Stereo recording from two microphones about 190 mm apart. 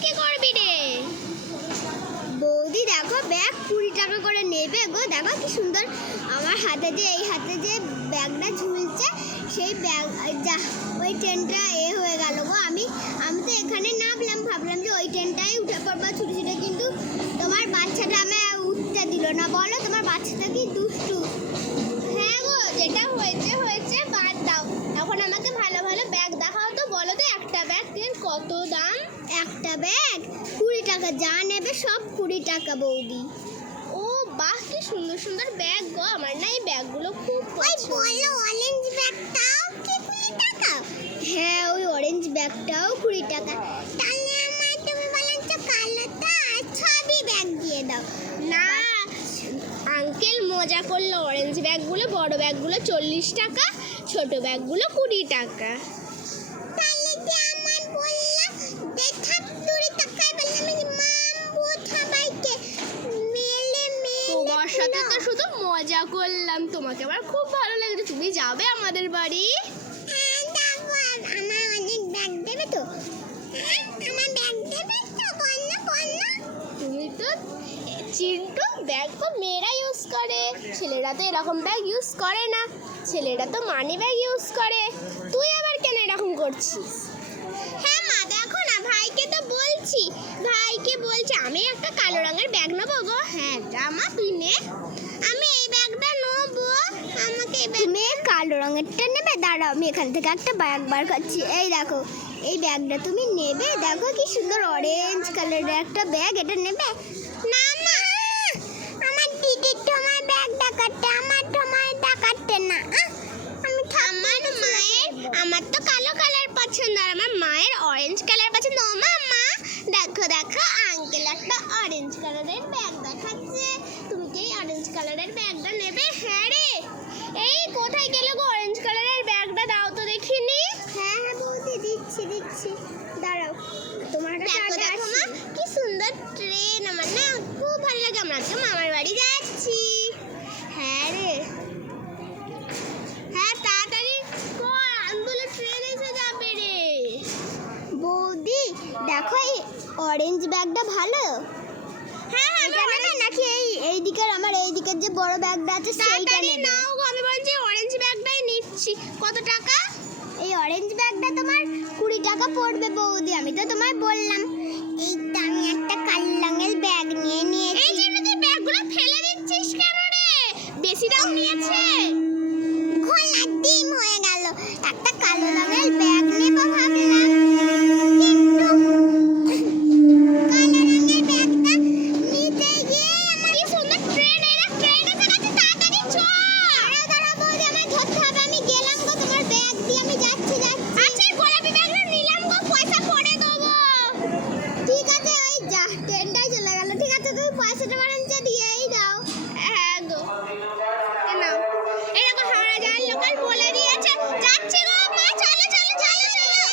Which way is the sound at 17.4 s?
45° left (ahead or behind).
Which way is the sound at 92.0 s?
40° right (ahead or behind).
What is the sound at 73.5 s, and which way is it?
Children playing, 50° left (ahead or behind).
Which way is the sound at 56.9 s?
50° left (ahead or behind).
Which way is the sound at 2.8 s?
50° left (ahead or behind).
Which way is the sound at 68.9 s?
50° right (ahead or behind).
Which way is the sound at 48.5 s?
40° right (ahead or behind).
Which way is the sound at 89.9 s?
35° right (ahead or behind).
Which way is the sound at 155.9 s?
50° right (ahead or behind).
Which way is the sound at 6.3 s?
45° left (ahead or behind).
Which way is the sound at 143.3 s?
45° right (ahead or behind).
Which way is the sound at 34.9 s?
40° right (ahead or behind).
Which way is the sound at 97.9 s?
50° left (ahead or behind).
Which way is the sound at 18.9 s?
45° left (ahead or behind).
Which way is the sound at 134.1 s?
50° left (ahead or behind).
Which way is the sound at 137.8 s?
45° right (ahead or behind).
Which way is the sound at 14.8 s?
50° left (ahead or behind).